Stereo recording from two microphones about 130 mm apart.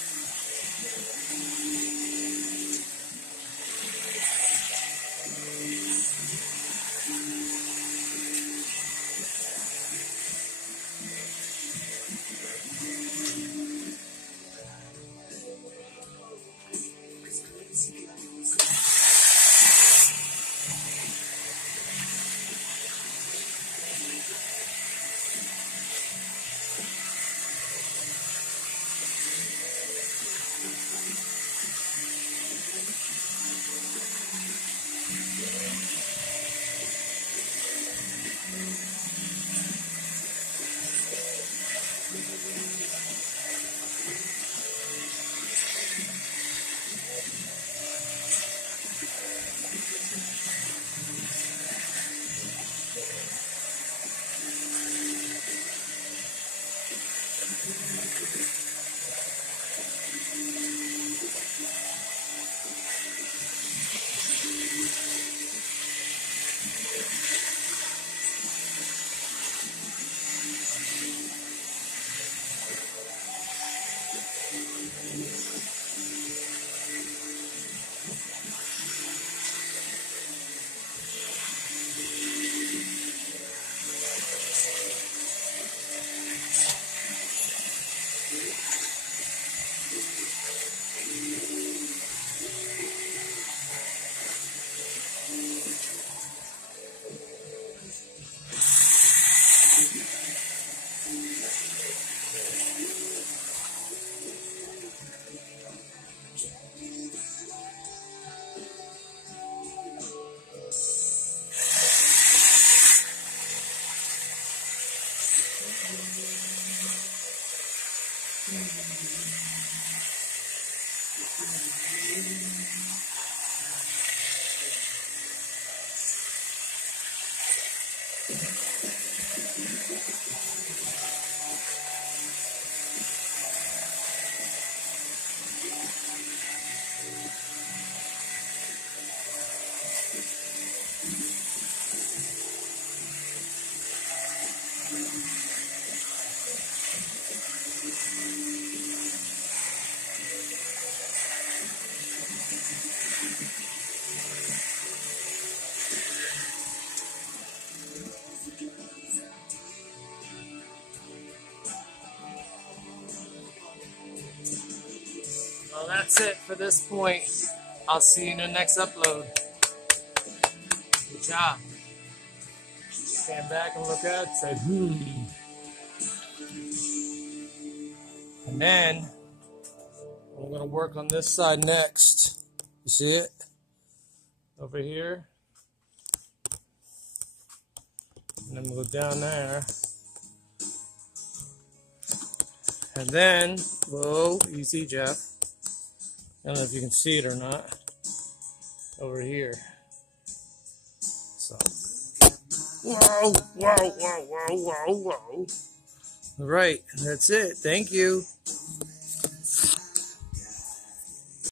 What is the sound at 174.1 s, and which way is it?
Speech, 30° right (ahead or behind).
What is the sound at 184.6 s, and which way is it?
Speech, 35° right (ahead or behind).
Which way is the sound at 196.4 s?
50° left (ahead or behind).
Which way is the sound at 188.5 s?
40° right (ahead or behind).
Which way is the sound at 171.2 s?
5° left (ahead or behind).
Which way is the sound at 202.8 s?
25° left (ahead or behind).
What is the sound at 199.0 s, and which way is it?
Speech, 50° left (ahead or behind).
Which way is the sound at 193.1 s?
15° left (ahead or behind).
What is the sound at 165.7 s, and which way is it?
Music, centre (ahead or behind).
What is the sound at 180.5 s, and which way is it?
Speech, 30° right (ahead or behind).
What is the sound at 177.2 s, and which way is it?
Music, 65° left (ahead or behind).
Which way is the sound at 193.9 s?
5° left (ahead or behind).